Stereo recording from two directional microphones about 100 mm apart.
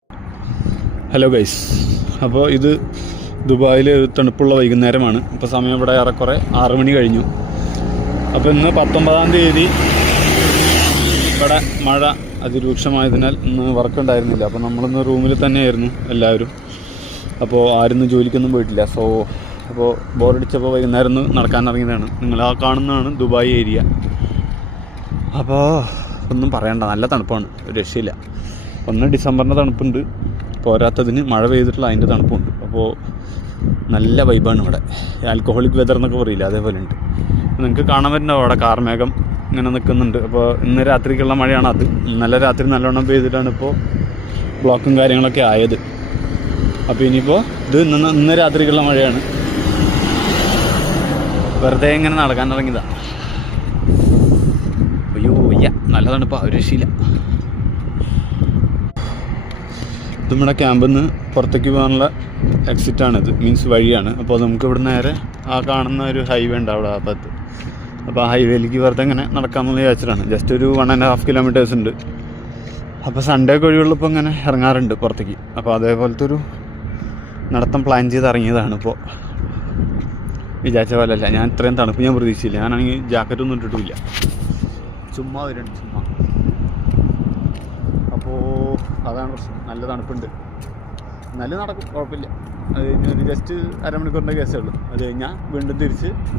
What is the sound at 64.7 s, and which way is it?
Speech, 25° right (ahead or behind).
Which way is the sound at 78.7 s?
25° right (ahead or behind).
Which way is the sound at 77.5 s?
5° right (ahead or behind).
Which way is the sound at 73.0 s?
30° right (ahead or behind).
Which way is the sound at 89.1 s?
25° right (ahead or behind).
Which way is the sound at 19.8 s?
35° right (ahead or behind).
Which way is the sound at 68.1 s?
20° right (ahead or behind).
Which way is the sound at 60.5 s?
70° right (ahead or behind).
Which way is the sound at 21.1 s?
70° right (ahead or behind).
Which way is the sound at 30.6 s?
65° right (ahead or behind).